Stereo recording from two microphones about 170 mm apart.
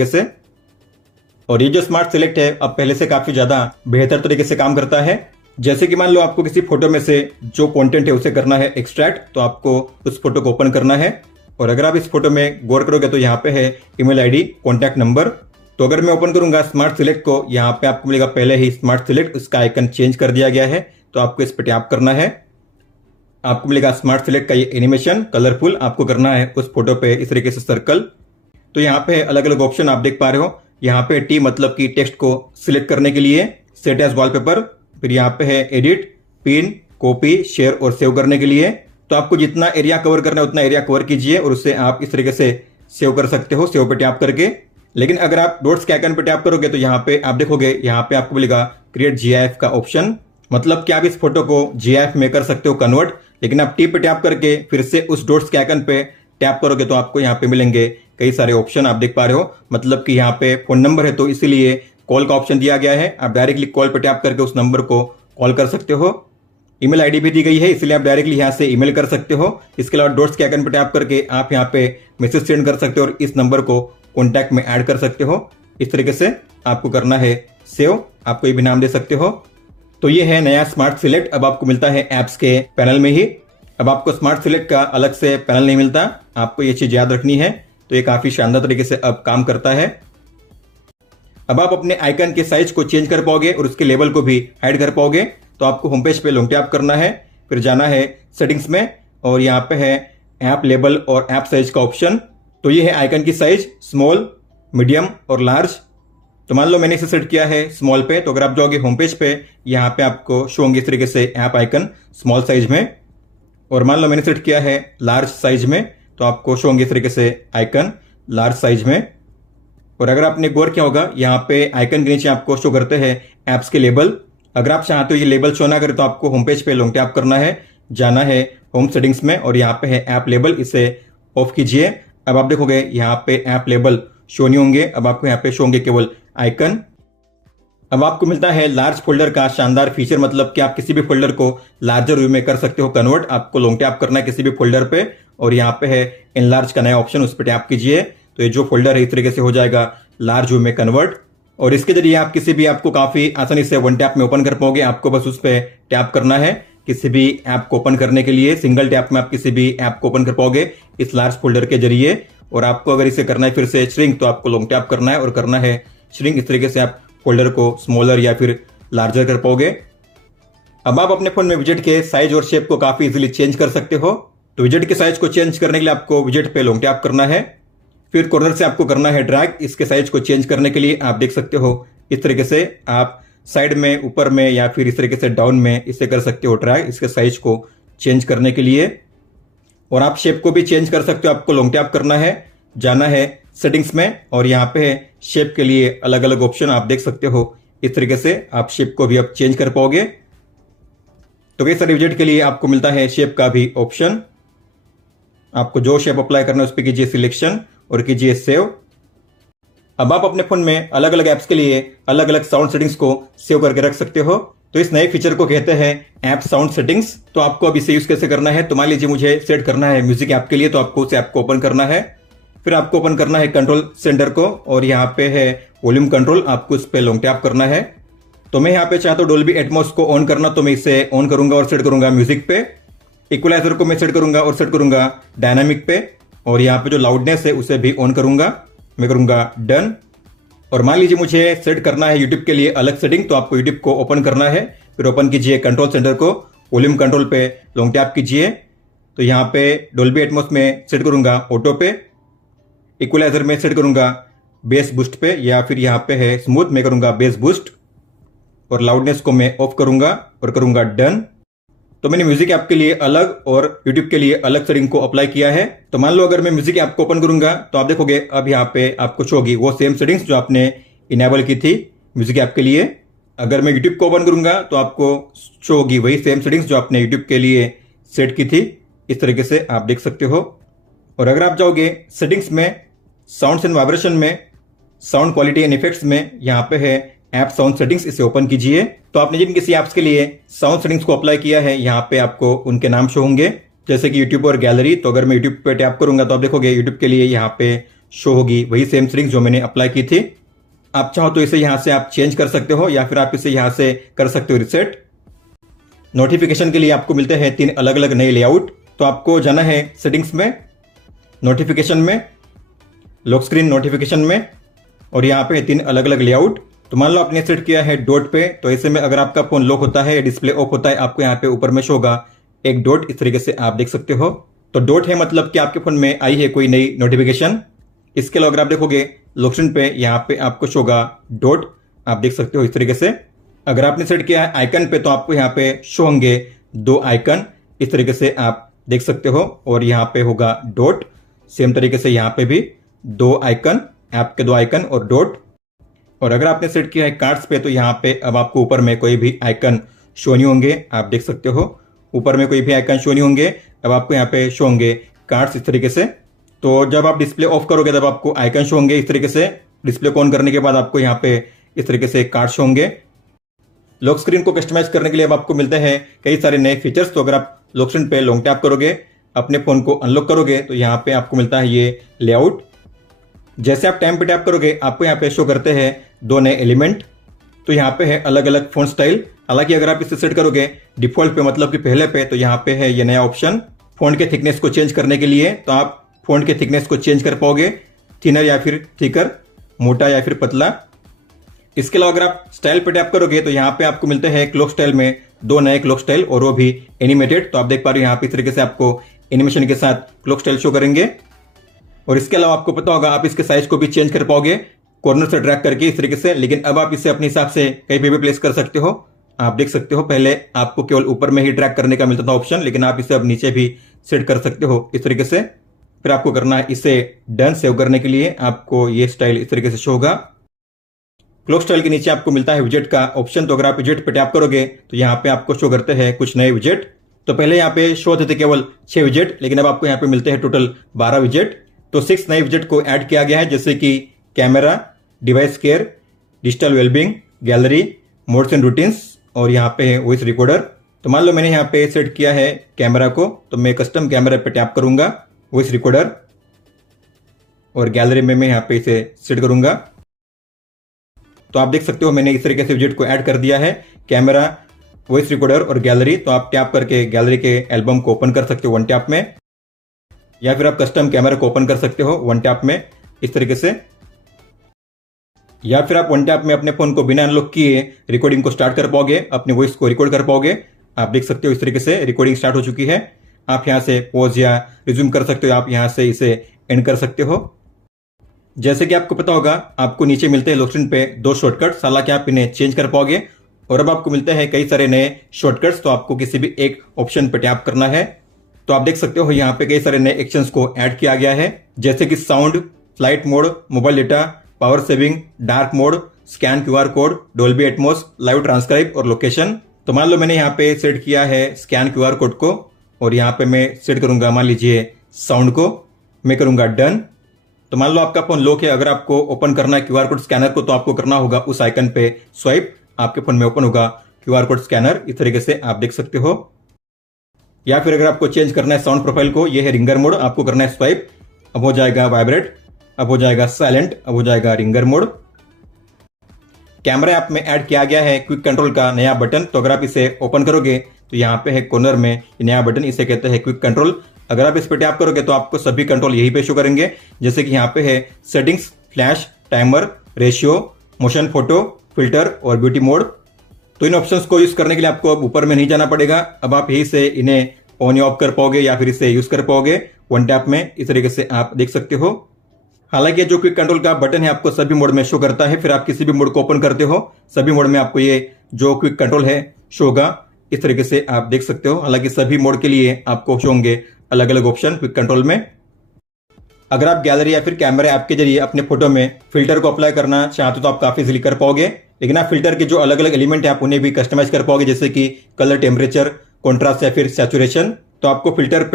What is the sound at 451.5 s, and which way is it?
Speech, 45° left (ahead or behind).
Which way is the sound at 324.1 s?
45° left (ahead or behind).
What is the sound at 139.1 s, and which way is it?
Speech, 40° left (ahead or behind).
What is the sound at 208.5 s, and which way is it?
Speech, 45° left (ahead or behind).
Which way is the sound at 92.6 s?
45° left (ahead or behind).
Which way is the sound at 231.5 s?
50° left (ahead or behind).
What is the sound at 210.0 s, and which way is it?
Speech, 35° left (ahead or behind).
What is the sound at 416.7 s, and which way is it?
Speech, 45° left (ahead or behind).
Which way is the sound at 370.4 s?
40° left (ahead or behind).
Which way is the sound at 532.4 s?
45° left (ahead or behind).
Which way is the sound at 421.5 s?
40° left (ahead or behind).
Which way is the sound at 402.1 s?
45° left (ahead or behind).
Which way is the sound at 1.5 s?
40° left (ahead or behind).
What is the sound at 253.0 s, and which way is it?
A man's voice, 50° left (ahead or behind).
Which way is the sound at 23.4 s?
45° left (ahead or behind).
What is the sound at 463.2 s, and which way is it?
Speech, 45° left (ahead or behind).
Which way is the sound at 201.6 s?
45° left (ahead or behind).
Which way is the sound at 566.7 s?
40° left (ahead or behind).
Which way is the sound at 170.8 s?
35° left (ahead or behind).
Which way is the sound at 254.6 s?
50° left (ahead or behind).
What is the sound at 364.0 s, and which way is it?
A man's voice, 40° left (ahead or behind).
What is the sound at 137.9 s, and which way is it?
A man's voice, 40° left (ahead or behind).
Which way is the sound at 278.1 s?
45° left (ahead or behind).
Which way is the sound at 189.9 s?
45° left (ahead or behind).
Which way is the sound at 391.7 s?
45° left (ahead or behind).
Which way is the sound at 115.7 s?
45° left (ahead or behind).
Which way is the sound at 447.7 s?
45° left (ahead or behind).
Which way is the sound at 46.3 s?
45° left (ahead or behind).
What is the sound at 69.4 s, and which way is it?
Speech, 45° left (ahead or behind).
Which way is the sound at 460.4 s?
45° left (ahead or behind).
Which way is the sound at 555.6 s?
45° left (ahead or behind).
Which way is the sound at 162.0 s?
45° left (ahead or behind).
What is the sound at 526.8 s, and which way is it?
Speech, 40° left (ahead or behind).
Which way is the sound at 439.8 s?
45° left (ahead or behind).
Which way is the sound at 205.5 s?
45° left (ahead or behind).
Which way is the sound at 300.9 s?
45° left (ahead or behind).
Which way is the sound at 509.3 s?
45° left (ahead or behind).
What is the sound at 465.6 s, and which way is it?
Speech, 40° left (ahead or behind).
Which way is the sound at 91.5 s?
45° left (ahead or behind).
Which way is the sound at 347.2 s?
45° left (ahead or behind).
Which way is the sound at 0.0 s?
45° left (ahead or behind).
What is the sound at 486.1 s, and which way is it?
Speech, 45° left (ahead or behind).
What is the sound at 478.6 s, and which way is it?
Speech, 45° left (ahead or behind).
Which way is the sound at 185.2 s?
45° left (ahead or behind).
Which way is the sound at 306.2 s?
40° left (ahead or behind).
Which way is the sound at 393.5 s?
45° left (ahead or behind).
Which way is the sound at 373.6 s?
40° left (ahead or behind).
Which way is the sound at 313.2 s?
45° left (ahead or behind).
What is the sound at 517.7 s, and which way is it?
Speech, 40° left (ahead or behind).